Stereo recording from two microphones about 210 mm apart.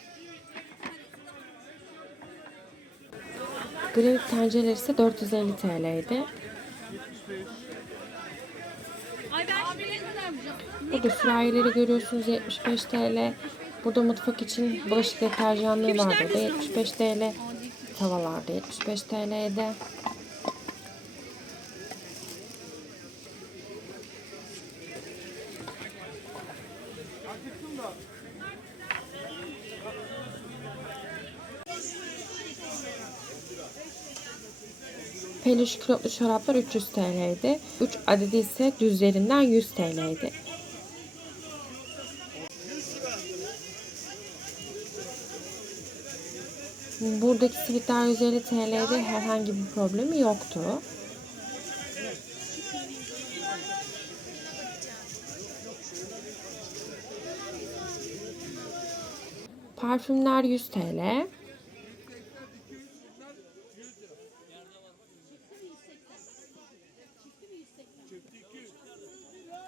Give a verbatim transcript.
Granit tencereleri ise dört yüz elli T L'ydi. Burada sürahileri görüyorsunuz, yetmiş beş T L. Burada mutfak için bulaşık deterjanlığı vardı. O da yetmiş beş T L. Tavallarda yetmiş beş T L'ydi. Peluş külotlu çoraplar üç yüz T L'ydi. üç adedi ise düzlerinden yüz T L'ydi. Buradaki sivitler yüz elli T L'ydi. Herhangi bir problemi yoktu. Parfümler yüz T L.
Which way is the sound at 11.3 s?
Centre (ahead or behind).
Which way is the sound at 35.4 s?
Centre (ahead or behind).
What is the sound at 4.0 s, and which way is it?
Speech, centre (ahead or behind).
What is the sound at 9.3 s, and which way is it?
Chatter, 35° right (ahead or behind).